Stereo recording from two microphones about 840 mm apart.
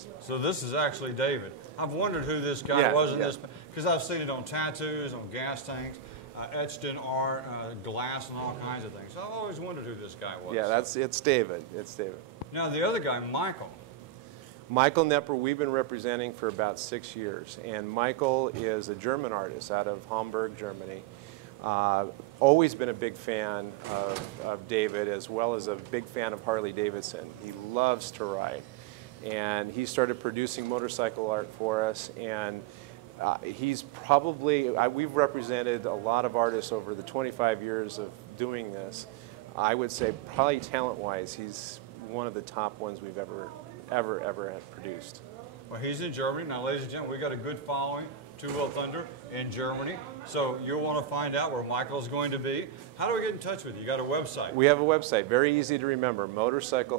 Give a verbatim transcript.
So this is actually David. I've wondered who this guy yeah, was in yeah. this, because I've seen it on tattoos, on gas tanks, uh, etched in art, uh, glass, and all kinds of things. So I've always wondered who this guy was. Yeah, that's it's David. It's David. Now the other guy, Michael. Michael Knepper, we've been representing for about six years, and Michael is a German artist out of Hamburg, Germany. Uh, always been a big fan of, of David, as well as a big fan of Harley Davidson. He loves to ride, and he started producing motorcycle art for us, and uh, he's probably, I, we've represented a lot of artists over the twenty-five years of doing this. I would say probably talent-wise, he's one of the top ones we've ever ever, ever have produced. Well, he's in Germany. Now, ladies and gentlemen, we got a good following, Two Wheel Thunder, in Germany. So you'll want to find out where Michael's going to be. How do we get in touch with you? You got a website? We have a website, very easy to remember, motorcycle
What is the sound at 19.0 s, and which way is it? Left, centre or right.
Speech, right.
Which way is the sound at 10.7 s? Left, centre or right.
Right.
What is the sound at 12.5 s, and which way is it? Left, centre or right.
A man's voice, left.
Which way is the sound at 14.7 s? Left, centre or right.
Right.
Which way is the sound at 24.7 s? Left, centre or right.
Right.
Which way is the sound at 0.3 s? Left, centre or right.
Left.